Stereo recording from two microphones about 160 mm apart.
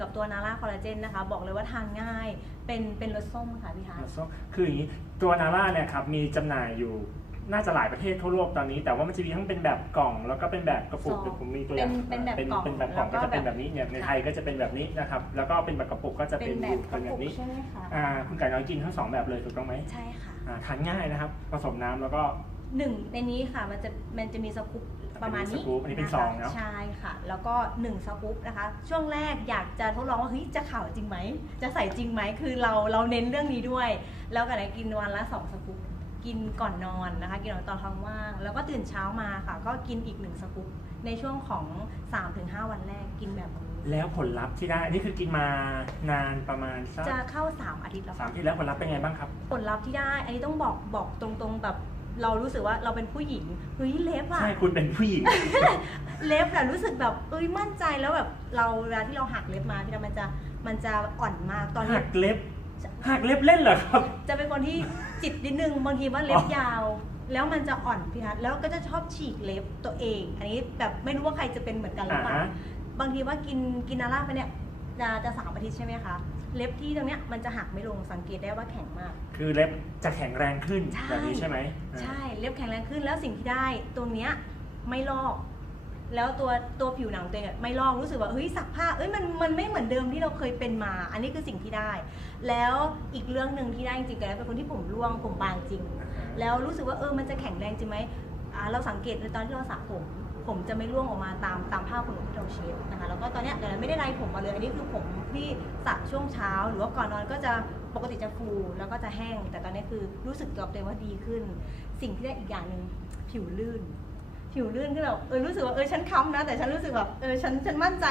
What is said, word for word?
กับตัวนาร่าคอลลาเจนนะคะบอกเลยว่าทานง่ายเป็นเป็นรสส้มค่ะพี่ฮัทรสส้มคืออย่างนี้ตัวนาร่าเนี่ยครับมีจำหน่ายอยู่น่าจะหลายประเทศทั่วโลกตอนนี้แต่ว่ามันจะมีทั้งเป็นแบบกล่องแล้วก็เป็นแบบกระปุกเดี๋ยวผมมีตัวอย่างเป็นแบบกล่องเป็นแบบกล่องก็จะเป็นแบบนี้เนี่ยในไทยก็จะเป็นแบบนี้นะครับแล้วก็เป็นแบบกระปุกก็จะเป็นแบบนี้อ่าคุณไก่น้อยกินทั้งสองแบบเลยถูกต้องไหมใช่ค่ะอ่าทานง่ายนะครับผสมน้ำแล้วก็หนึ่งในนี้ค่ะมันจะมันจะมีสกู๊ปประมาณนี้อันนี้เป็นซองเนาะใช่ค่ะแล้วก็หนึ่งสกู๊ปนะคะช่วงแรกอยากจะทดลองว่าเฮ้ยจะข่าวจริงไหมจะใส่จริงไหมคือเราเราเน้นเรื่องนี้ด้วยแล้วก็ไหนกินวันละสองสกู๊ปกินก่อนนอนนะคะกินตอนท้องว่างแล้วก็ตื่นเช้ามาค่ะก็กินอีกหนึ่งสกู๊ปในช่วงของ สามถึงห้า วันแรกกินแบบนี้แล้วผลลัพธ์ที่ได้นี่คือกินมานานประมาณจะเข้าสามอาทิตย์แล้วสามอาทิตย์แล้วผลลัพธ์เป็นไงบ้างครับผลลัพธ์ที่ได้อันนี้ต้องบอกบอกตรงๆแบบเรารู้สึกว่าเราเป็นผู้หญิงเฮ้ยเล็บอะใช่คุณเป็นผู้หญิง เล็บแต่รู้สึกแบบเอ้ยมั่นใจแล้วแบบเราเวลาที่เราหักเล็บมาพี่ดามันจะมันจะอ่อนมากตอนนี้หักเล็บหักเล็บเล่นเหรอครับจะเป็นคนที่จิตนิดนึงบางทีว่าเล็บยาวแล้วมันจะอ่อนพี่ฮัทแล้วก็จะชอบฉีกเล็บตัวเองอันนี้แบบไม่รู้ว่าใครจะเป็นเหมือนกันหรือเปล่าบางทีว่ากินกินนาร่าไปเนี่ยจะจะสามอาทิตย์ใช่ไหมคะเล็บที่ตรงเนี้ยมันจะหักไม่ลงสังเกตได้ว่าแข็งมากคือเล็บจะแข็งแรงขึ้นแบบนี้ใช่ไหมใช่เล็บแข็งแรงขึ้นแล้วสิ่งที่ได้ตรงเนี้ยไม่ลอกแล้วตัวตัวผิวหนังตัวเองไม่ลอกรู้สึกว่าเฮ้ยสักผ้าเอ้ยมันมันไม่เหมือนเดิมที่เราเคยเป็นมาอันนี้คือสิ่งที่ได้แล้วอีกเรื่องหนึ่งที่ได้จริงๆแล้วเป็นคนที่ผมร่วงผมบางจริงแล้วรู้สึกว่าเออมันจะแข็งแรงจริงไหมอ่าเราสังเกตในตอนที่เราสระผมผมจะไม่ร่วงออกมาตามตามผ้าขนหนูที่เราเช็ดนะคะแล้วก็ตอนนี้เดี๋ยวไม่ได้ไล่ผมมาเลยอันนี้คือผมที่สระช่วงเช้าหรือว่าก่อนนอนก็จะปกติจะฟูแล้วก็จะแห้งแต่ตอนนี้คือรู้สึกกับตัวเองว่าดีขึ้นสิ่งที่ได้อีกอย่างหนึ่งผิวลื่นผิวลื่นที่แบบเออรู้สึกว่าเออฉันค้ำนะแต่ฉันรู้สึกแบบเออฉันฉันมั่นใจ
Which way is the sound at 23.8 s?
Centre (ahead or behind).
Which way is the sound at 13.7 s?
10° left (ahead or behind).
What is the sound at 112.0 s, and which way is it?
A woman's voice, 5° right (ahead or behind).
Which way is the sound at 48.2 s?
15° left (ahead or behind).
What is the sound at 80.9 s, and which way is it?
A woman's voice, centre (ahead or behind).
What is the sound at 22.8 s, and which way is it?
A woman's voice, 5° right (ahead or behind).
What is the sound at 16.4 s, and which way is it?
A woman's voice, centre (ahead or behind).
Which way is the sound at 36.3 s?
Centre (ahead or behind).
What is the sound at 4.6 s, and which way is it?
Speech, 15° left (ahead or behind).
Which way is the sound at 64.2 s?
5° right (ahead or behind).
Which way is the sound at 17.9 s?
10° left (ahead or behind).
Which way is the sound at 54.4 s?
10° left (ahead or behind).